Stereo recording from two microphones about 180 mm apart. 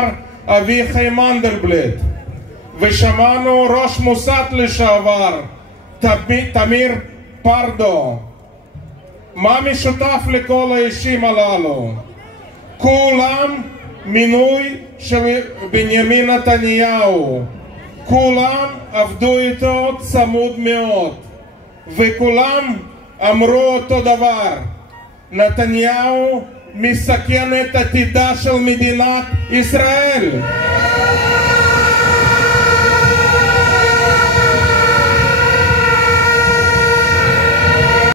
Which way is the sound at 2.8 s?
40° right (ahead or behind).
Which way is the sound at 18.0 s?
40° right (ahead or behind).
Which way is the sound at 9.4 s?
40° right (ahead or behind).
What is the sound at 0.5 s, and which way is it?
A man's voice, 40° right (ahead or behind).